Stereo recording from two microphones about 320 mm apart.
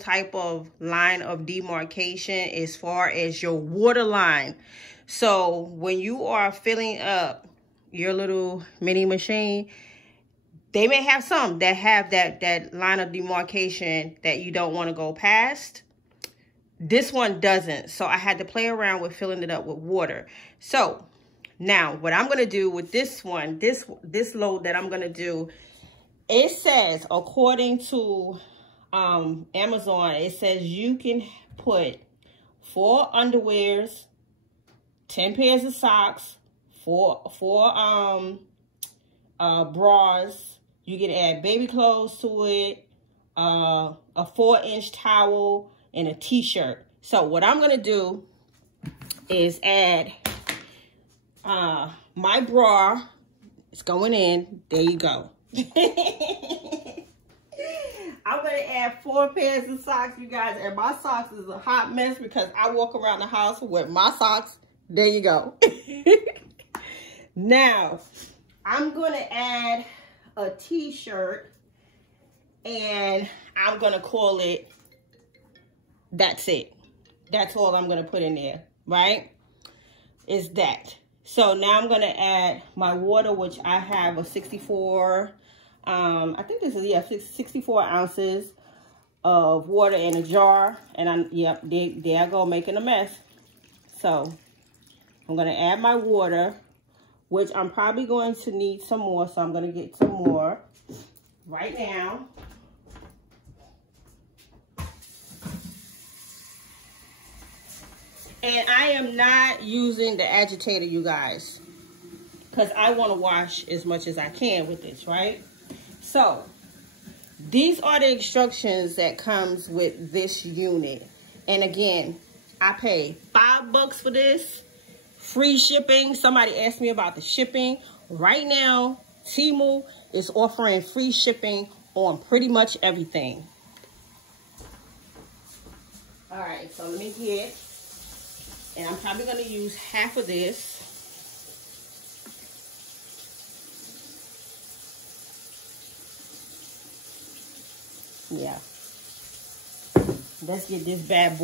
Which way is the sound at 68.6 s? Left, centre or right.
Centre.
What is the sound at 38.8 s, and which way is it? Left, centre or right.
Tick-tock, right.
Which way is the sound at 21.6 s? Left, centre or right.
Centre.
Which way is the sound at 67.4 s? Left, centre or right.
Right.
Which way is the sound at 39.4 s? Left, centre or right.
Right.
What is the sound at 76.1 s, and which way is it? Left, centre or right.
Speech, right.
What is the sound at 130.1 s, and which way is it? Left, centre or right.
Speech, centre.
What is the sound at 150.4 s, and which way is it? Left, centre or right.
Speech, centre.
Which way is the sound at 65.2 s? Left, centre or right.
Centre.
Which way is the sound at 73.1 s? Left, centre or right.
Right.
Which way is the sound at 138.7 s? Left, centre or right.
Right.